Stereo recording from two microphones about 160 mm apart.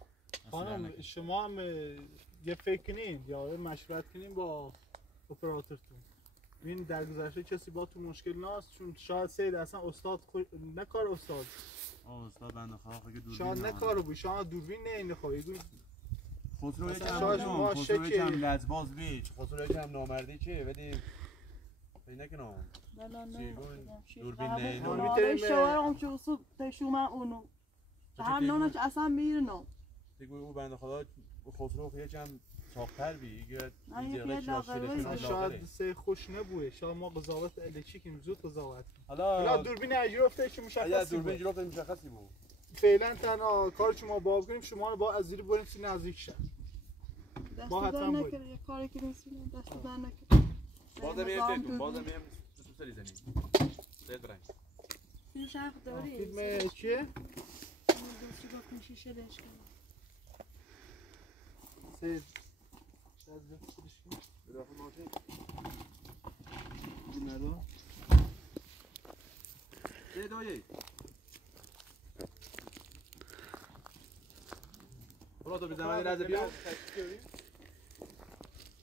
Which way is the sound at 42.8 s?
60° left (ahead or behind).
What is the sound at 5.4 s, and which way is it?
Speech, 60° left (ahead or behind).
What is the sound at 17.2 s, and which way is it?
Speech, 90° left.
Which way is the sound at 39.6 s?
80° left.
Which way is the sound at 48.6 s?
5° left (ahead or behind).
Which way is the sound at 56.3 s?
50° left (ahead or behind).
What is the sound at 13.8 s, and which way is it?
Speech, 90° left.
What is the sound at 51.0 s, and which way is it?
Speech, 10° left (ahead or behind).